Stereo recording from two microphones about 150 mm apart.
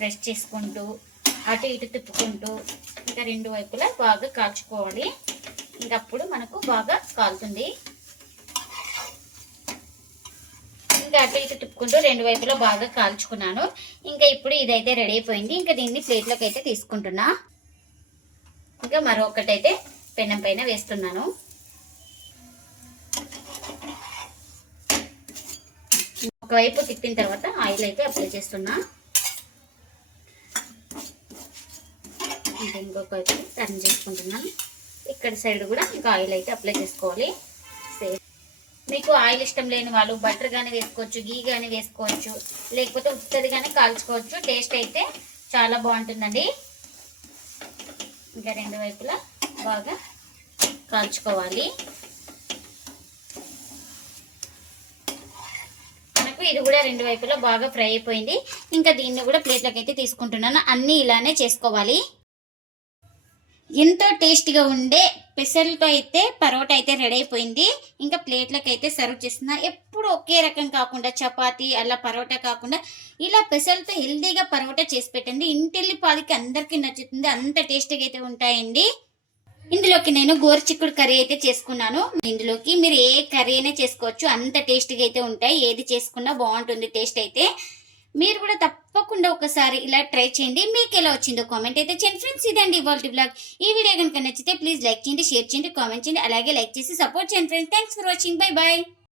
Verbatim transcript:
Press చేసుకుంటూ అటు ఇటు తిప్పుకుంటూ ఇంకా రెండు వైపులా బాగా కాల్చుకోవాలి. ఇంకప్పుడు మనకు బాగా కాలుతుంది. ఇంకా అటు ఇటు తిప్పుకుంటూ రెండు వైపులా బాగా కాల్చుకున్నాను. ఇంకా ఇప్పుడు ఇదైతే రెడీ అయిపోయింది. ఇంకా దీన్ని ప్లేట్లోకి అయితే తీసుకుంటున్నా. ఇంకా మరొకటైతే పెనం పైన వేస్తున్నాను. ఒకవైపు తిప్పిన తర్వాత ఆయిల్ అయితే అప్లై చేస్తున్నా. ఇంకా ఇంకొక వైపు టర్న్ చేసుకుంటున్నాను. ఇక్కడ సైడ్ కూడా ఇంకా ఆయిల్ అయితే అప్లై చేసుకోవాలి. మీకు ఆయిల్ ఇష్టం లేని వాళ్ళు బటర్ కానీ వేసుకోవచ్చు, గీ కానీ వేసుకోవచ్చు, లేకపోతే ఉత్తది కానీ కాల్చుకోవచ్చు. టేస్ట్ అయితే చాలా బాగుంటుందండి. ఇంకా రెండు వైపులా బాగా కాల్చుకోవాలి. మనకు ఇది కూడా రెండు వైపులా బాగా ఫ్రై అయిపోయింది. ఇంకా దీన్ని కూడా ప్లేట్లోకి అయితే తీసుకుంటున్నాను. అన్నీ ఇలానే చేసుకోవాలి. ఎంతో టేస్టీగా ఉండే పెసర్లతో అయితే పరోటా అయితే రెడీ అయిపోయింది. ఇంకా ప్లేట్లకు అయితే సర్వ్ చేస్తున్నా. ఎప్పుడు ఒకే రకం కాకుండా చపాతీ అలా పరోటా కాకుండా ఇలా పెసర్లతో హెల్దీగా పరోటా చేసి పెట్టండి. ఇంటిల్లి పాదికి అందరికీ నచ్చుతుంది. అంత టేస్టీగా అయితే ఉంటాయండి. ఇందులోకి నేను గోరుచిక్కుడు కర్రీ అయితే చేసుకున్నాను. ఇందులోకి మీరు ఏ కర్రీ అయినా చేసుకోవచ్చు. అంత టేస్టీగా అయితే ఉంటాయి. ఏది చేసుకున్నా బాగుంటుంది టేస్ట్ అయితే. మీరు కూడా తప్పకుండా ఒకసారి ఇలా ట్రై చేయండి. మీకు ఎలా వచ్చిందో కామెంట్ అయితే చేయండి ఫ్రెండ్స్. ఇదండి ఇవాల్టి వ్లాగ్. ఈ వీడియో కనుక నచ్చితే ప్లీజ్ లైక్ చేయండి, షేర్ చేయండి, కామెంట్ చేయండి. అలాగే లైక్ చేసి సపోర్ట్ చేయండి friends. Thanks for watching. Bye bye.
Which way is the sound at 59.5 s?
60° right (ahead or behind).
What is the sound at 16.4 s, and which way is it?
Speech, 55° right (ahead or behind).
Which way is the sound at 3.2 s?
50° right (ahead or behind).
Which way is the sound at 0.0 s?
50° right (ahead or behind).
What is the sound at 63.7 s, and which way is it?
Speech, 65° right (ahead or behind).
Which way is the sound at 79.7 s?
55° right (ahead or behind).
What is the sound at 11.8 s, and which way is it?
Speech, 40° right (ahead or behind).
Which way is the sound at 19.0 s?
75° right (ahead or behind).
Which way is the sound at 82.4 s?
70° right (ahead or behind).